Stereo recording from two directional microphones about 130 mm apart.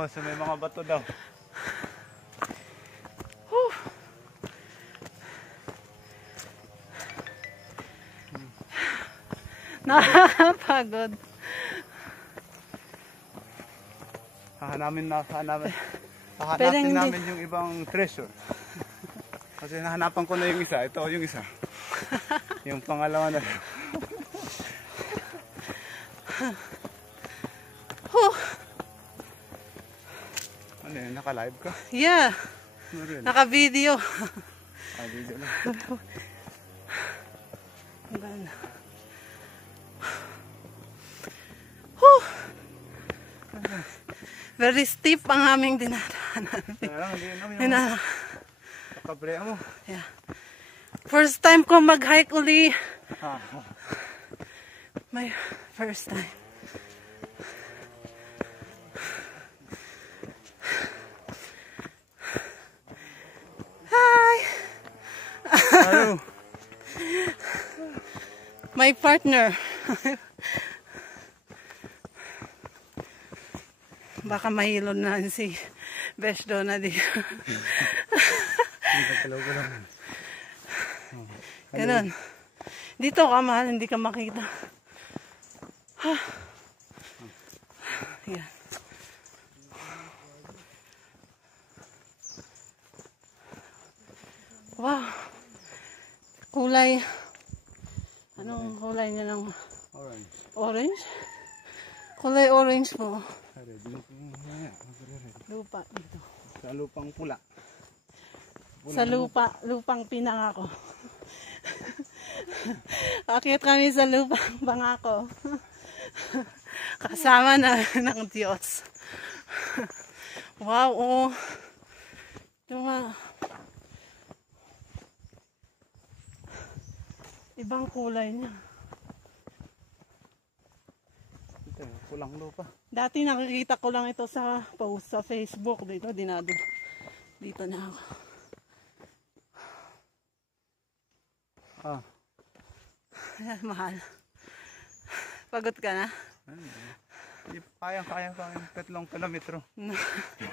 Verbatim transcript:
So may mga bato daw. Whew. Hmm. Nakakapagod. Hahanamin na, hahanamin. Hahanapin namin yung ibang treasure. Kasi nahanapan ko na yung isa. Ito yung isa. Yung pangalawa na. Huh. Ano yun? Naka-live ka? Yeah. Naka-video. Ah, video na. Huh. Very steep ang aming dinadaanan. Dinadaanan. Nakabrea mo. Yeah. First time ko mag-hike uli. My first time. Hi! Hello. My partner. Baka mahilod na si Besh Donna dito. Ganun. Dito ka mahal, hindi ka makita. Yan. Wow. Kulay. Anong kulay niya ng orange? Orange? Kulay orange po. Lupa dito. Sa lupang pula. Pula sa lupa, lupang pinangako. Akit kami sa lupang pangako. Kasama na ng Diyos. Wow, oh. Yung ibang kulay niya. Ito, pulang lupa. Dati nakikita ko lang ito sa post sa Facebook. Dito, dinado. Dito na ako. Ah. Mahal. Pagod ka na? Hindi, kayang-kayang kayang tatlong kilometro.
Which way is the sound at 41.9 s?
5° right (ahead or behind).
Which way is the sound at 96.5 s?
35° left (ahead or behind).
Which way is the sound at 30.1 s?
10° right (ahead or behind).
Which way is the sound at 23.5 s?
10° right (ahead or behind).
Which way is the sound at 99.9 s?
35° left (ahead or behind).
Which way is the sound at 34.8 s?
Centre (ahead or behind).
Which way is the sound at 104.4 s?
50° left (ahead or behind).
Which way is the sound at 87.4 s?
15° left (ahead or behind).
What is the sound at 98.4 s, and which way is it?
Speech, 40° left (ahead or behind).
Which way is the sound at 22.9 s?
15° right (ahead or behind).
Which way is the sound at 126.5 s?
60° left (ahead or behind).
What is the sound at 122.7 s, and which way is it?
Speech, 40° left (ahead or behind).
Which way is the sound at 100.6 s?
45° left (ahead or behind).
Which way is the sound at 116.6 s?
10° left (ahead or behind).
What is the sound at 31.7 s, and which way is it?
Speech, centre (ahead or behind).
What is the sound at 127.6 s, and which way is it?
Speech, 75° left (ahead or behind).